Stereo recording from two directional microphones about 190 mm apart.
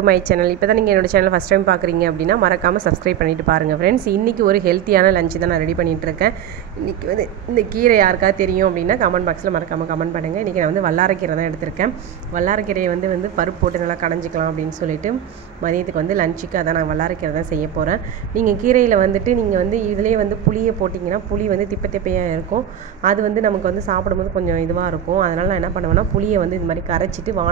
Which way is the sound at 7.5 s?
50° right (ahead or behind).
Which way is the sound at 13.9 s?
40° right (ahead or behind).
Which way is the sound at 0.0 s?
55° right (ahead or behind).